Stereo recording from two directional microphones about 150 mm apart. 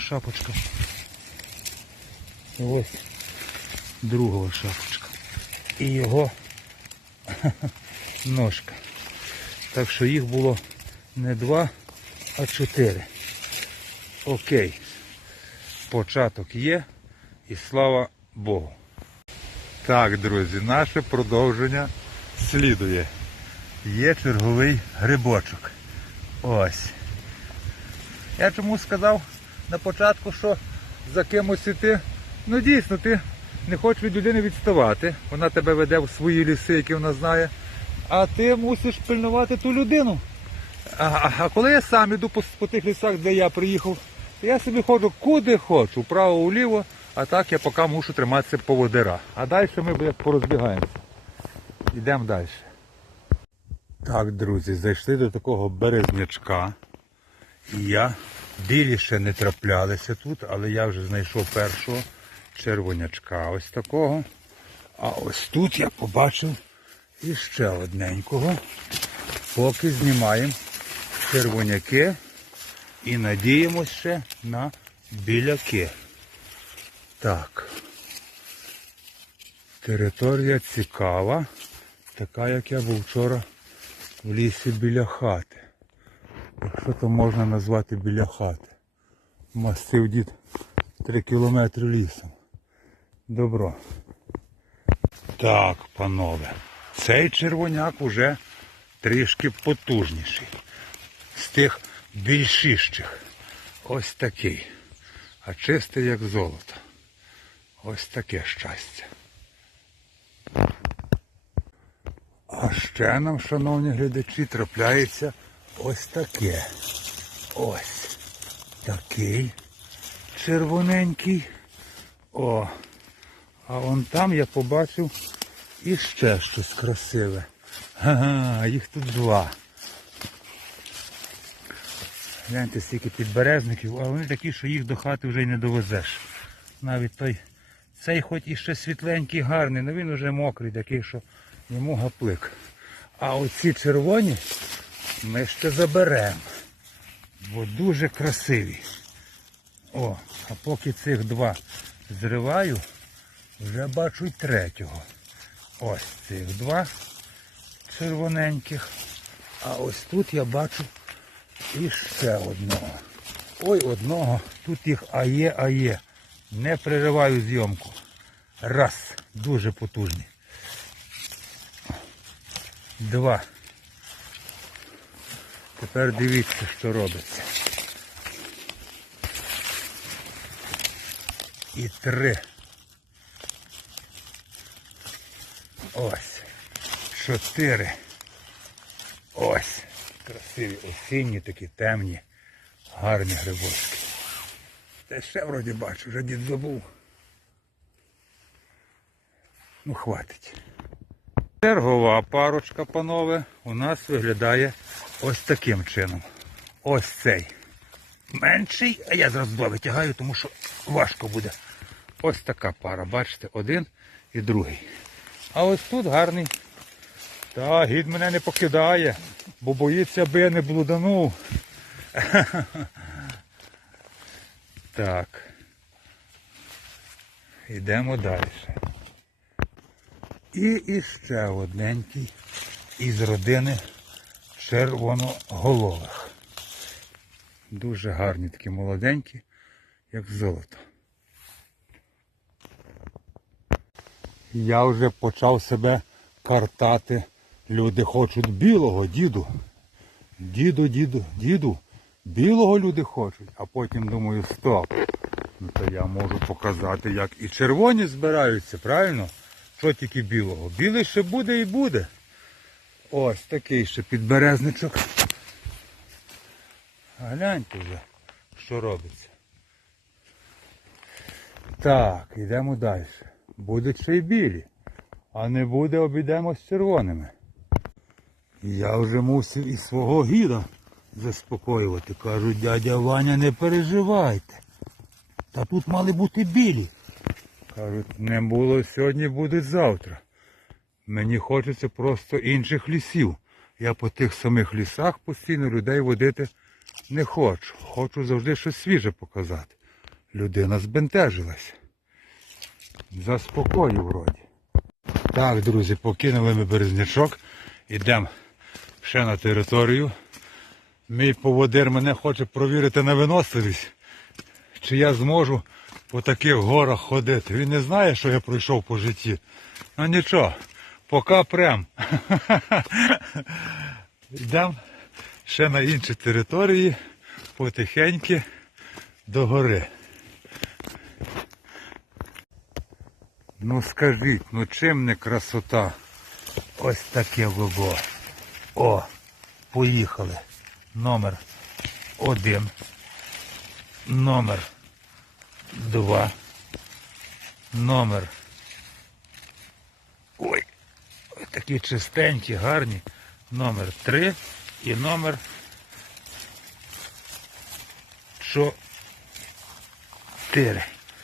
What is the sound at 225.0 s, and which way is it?
Speech, 5° right (ahead or behind).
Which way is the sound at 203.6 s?
10° right (ahead or behind).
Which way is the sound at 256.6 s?
10° right (ahead or behind).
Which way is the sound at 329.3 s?
40° right (ahead or behind).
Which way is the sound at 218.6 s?
25° right (ahead or behind).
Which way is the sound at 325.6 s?
35° right (ahead or behind).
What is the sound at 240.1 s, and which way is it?
Speech, 20° right (ahead or behind).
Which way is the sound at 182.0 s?
10° right (ahead or behind).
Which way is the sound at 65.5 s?
60° right (ahead or behind).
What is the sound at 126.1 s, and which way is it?
Speech, 45° right (ahead or behind).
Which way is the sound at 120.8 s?
10° right (ahead or behind).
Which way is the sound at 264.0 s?
20° right (ahead or behind).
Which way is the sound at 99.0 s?
15° right (ahead or behind).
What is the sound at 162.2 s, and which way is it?
Speech, 5° right (ahead or behind).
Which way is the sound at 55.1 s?
35° right (ahead or behind).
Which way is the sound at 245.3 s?
45° right (ahead or behind).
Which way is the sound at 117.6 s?
5° right (ahead or behind).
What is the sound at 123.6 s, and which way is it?
Speech, 20° left (ahead or behind).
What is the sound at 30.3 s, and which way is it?
Speech, 25° right (ahead or behind).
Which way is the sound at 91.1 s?
30° right (ahead or behind).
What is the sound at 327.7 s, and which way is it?
Speech, 25° right (ahead or behind).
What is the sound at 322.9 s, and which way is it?
Speech, 20° right (ahead or behind).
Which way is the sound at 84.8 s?
5° right (ahead or behind).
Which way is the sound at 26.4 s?
10° right (ahead or behind).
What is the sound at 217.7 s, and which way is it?
Speech, 20° right (ahead or behind).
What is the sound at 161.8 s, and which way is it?
Speech, 15° right (ahead or behind).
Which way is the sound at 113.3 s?
30° right (ahead or behind).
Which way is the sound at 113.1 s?
10° right (ahead or behind).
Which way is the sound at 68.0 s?
20° right (ahead or behind).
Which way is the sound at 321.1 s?
Centre (ahead or behind).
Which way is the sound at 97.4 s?
15° right (ahead or behind).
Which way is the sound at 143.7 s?
20° right (ahead or behind).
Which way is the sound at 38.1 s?
45° right (ahead or behind).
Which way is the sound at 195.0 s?
30° right (ahead or behind).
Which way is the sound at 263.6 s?
40° right (ahead or behind).